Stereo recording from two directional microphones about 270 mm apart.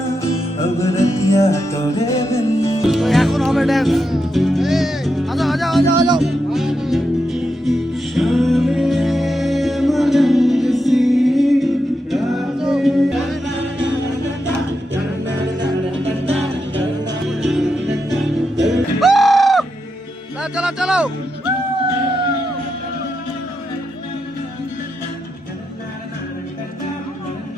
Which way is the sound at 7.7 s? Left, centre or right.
Centre.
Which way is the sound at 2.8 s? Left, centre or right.
Centre.